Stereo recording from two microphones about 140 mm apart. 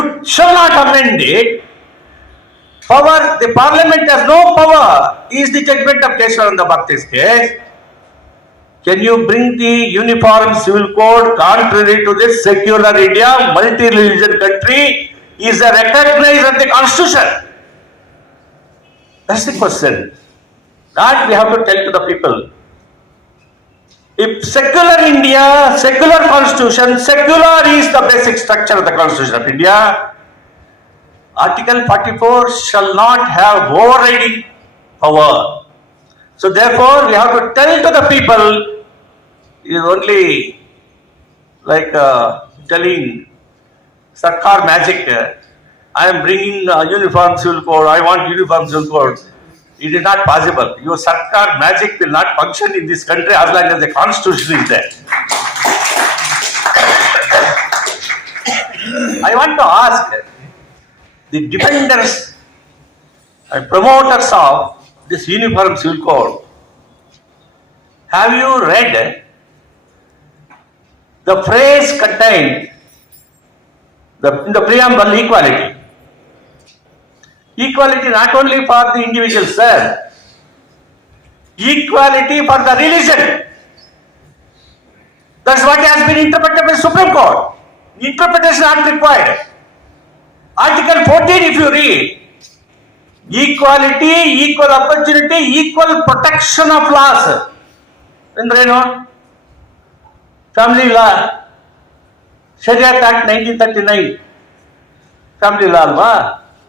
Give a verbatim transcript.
shall not amend it. Power, the parliament has no power, is the judgment of Keshavananda Bhakti's case. Can you bring the uniform civil code contrary to this secular India, multi-religion country, is a recognized of the constitution? That's the question. That we have to tell to the people. If secular India, secular constitution, secular is the basic structure of the constitution of India, Article forty-four shall not have overriding power. So therefore we have to tell to the people, it is only like uh, telling Sarkar magic, I am bringing a uniform civil code, I want uniform civil code. It is not possible. Your Sarkar magic will not function in this country as long as the constitution is there. I want to ask the defenders and promoters of this uniform civil code, have you read the phrase contained the, in the preamble, equality? Equality not only for the individual, sir, equality for the religion. That's what has been interpreted by the Supreme Court. Interpretation not required. Article fourteen, if you read, equality, equal opportunity, equal protection of laws. Andreno, family law, Sharia Act nineteen thirty-nine, family law alva.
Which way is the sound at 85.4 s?
20° right (ahead or behind).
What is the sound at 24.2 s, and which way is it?
A man's voice, 25° right (ahead or behind).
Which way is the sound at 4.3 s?
15° right (ahead or behind).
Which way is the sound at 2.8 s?
20° right (ahead or behind).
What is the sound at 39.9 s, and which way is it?
A man's voice, 30° right (ahead or behind).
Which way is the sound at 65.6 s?
20° right (ahead or behind).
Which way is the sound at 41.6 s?
25° right (ahead or behind).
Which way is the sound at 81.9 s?
25° right (ahead or behind).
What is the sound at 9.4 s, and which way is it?
A man's voice, 20° right (ahead or behind).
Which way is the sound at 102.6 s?
30° right (ahead or behind).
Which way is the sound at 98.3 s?
30° right (ahead or behind).